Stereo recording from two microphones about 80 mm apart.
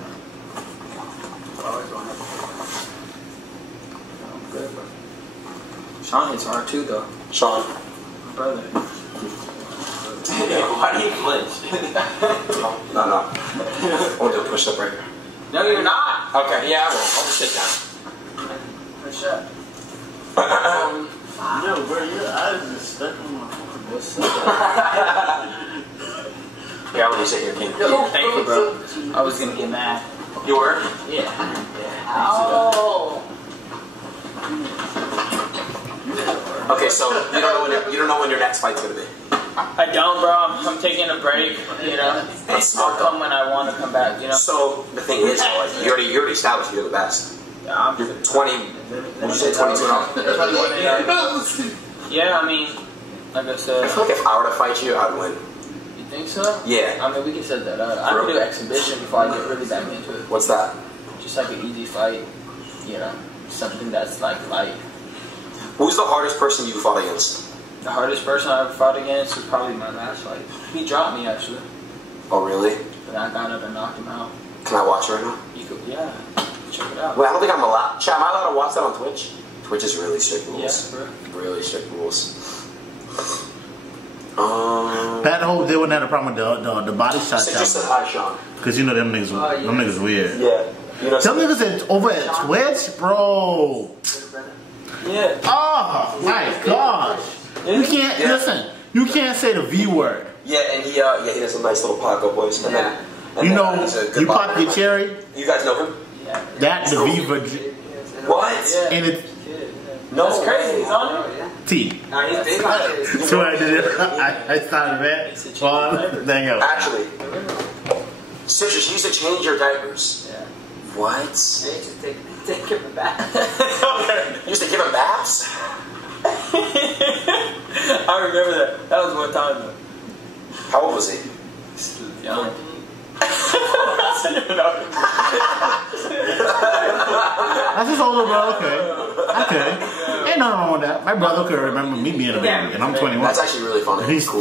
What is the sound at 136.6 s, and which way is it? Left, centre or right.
A man's voice, centre.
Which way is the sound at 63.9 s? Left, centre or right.
Right.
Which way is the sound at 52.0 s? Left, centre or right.
Centre.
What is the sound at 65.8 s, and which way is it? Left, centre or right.
A man's voice, centre.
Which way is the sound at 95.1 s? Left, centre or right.
Centre.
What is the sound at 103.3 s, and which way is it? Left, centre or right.
A man's voice, centre.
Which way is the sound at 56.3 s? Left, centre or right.
Centre.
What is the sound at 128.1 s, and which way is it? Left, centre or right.
A man's voice, centre.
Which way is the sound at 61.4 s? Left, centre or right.
Centre.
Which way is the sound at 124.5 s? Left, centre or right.
Centre.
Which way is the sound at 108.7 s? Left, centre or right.
Right.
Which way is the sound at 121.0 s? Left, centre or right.
Centre.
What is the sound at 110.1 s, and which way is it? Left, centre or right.
A man's voice, centre.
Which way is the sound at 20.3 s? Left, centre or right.
Centre.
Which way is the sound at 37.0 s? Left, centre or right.
Centre.